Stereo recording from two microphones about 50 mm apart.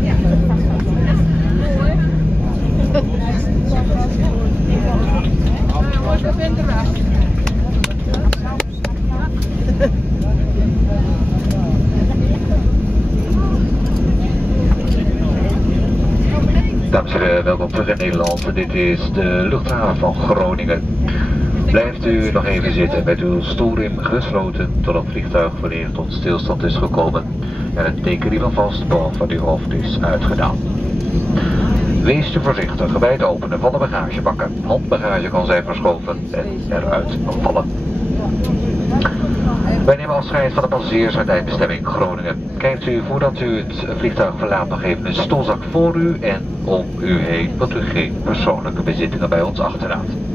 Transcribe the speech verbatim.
Dames en heren, welkom terug in Nederland. Dit is de luchthaven van Groningen. Blijft u nog even zitten met uw stoelriem gesloten tot het vliegtuig wanneer tot stilstand is gekomen en het tekenriem vast boven uw hoofd is uitgedaan. Wees te voorzichtig bij het openen van de bagagebakken. Handbagage kan zijn verschoven en eruit vallen. Wij nemen afscheid van de passagiers uit eindbestemming Groningen. Kijkt u voordat u het vliegtuig verlaat nog even een stolzak voor u en om u heen, dat u geen persoonlijke bezittingen bij ons achterlaat.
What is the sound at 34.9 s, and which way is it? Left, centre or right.
Speech, centre.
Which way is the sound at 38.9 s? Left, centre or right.
Centre.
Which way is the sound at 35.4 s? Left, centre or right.
Centre.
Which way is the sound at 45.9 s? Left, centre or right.
Centre.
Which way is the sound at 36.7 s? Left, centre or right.
Centre.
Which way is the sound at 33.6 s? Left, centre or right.
Centre.